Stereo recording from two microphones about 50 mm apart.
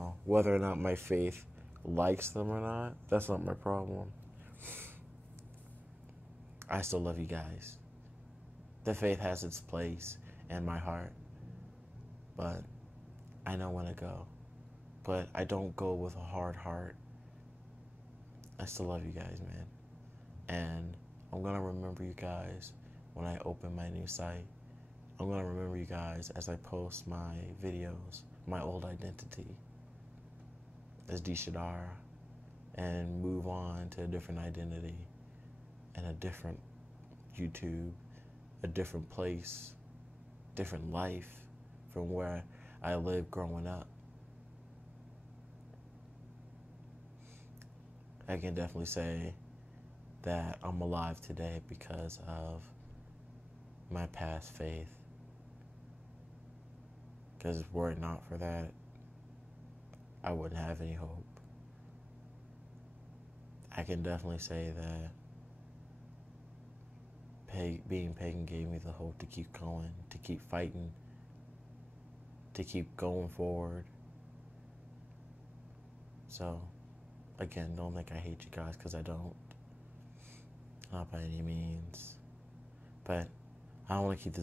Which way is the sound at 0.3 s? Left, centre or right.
Right.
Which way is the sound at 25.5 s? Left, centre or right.
Right.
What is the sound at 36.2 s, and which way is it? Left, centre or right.
Speech, right.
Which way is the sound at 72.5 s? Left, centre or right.
Right.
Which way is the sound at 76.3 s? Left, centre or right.
Right.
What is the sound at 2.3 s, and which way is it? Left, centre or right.
Speech, right.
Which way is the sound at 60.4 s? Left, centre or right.
Right.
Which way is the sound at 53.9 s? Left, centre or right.
Right.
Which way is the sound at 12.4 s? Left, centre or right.
Right.